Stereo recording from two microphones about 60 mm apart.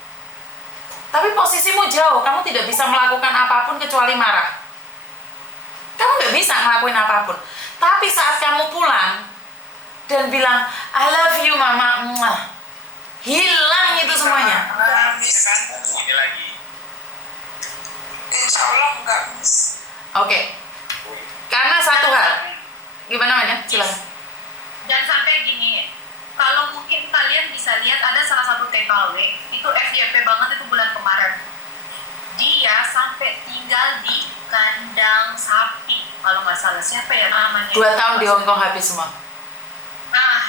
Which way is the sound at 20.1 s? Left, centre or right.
Centre.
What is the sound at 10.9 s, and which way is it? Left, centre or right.
A woman's voice, centre.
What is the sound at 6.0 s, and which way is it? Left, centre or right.
A woman's voice, centre.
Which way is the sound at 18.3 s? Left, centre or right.
Left.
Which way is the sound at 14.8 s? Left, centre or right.
Left.